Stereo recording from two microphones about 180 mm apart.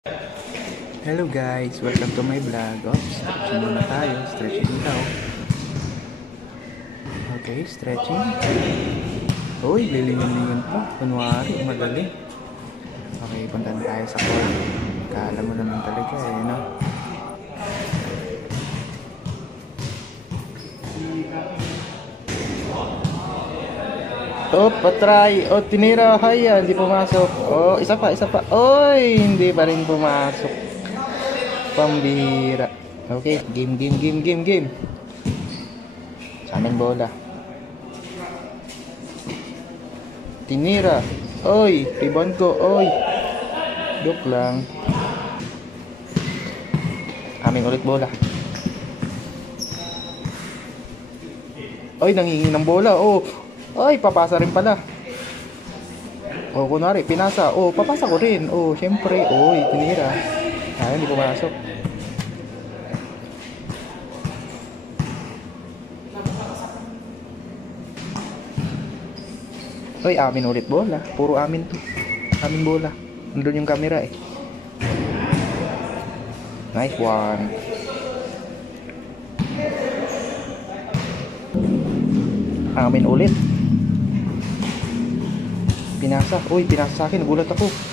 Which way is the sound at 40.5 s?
15° left (ahead or behind).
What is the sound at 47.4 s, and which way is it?
Speech, 15° left (ahead or behind).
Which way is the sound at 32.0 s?
15° left (ahead or behind).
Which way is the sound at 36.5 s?
15° left (ahead or behind).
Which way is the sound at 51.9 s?
15° left (ahead or behind).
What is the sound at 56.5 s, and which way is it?
Speech, 15° left (ahead or behind).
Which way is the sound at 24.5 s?
15° left (ahead or behind).